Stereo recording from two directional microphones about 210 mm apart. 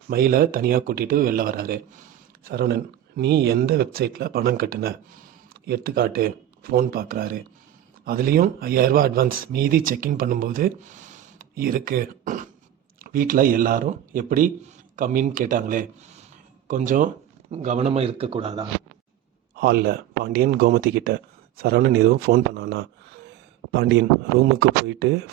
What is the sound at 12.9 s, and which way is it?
Speech, 45° right (ahead or behind).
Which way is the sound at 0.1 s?
45° right (ahead or behind).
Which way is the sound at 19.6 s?
45° right (ahead or behind).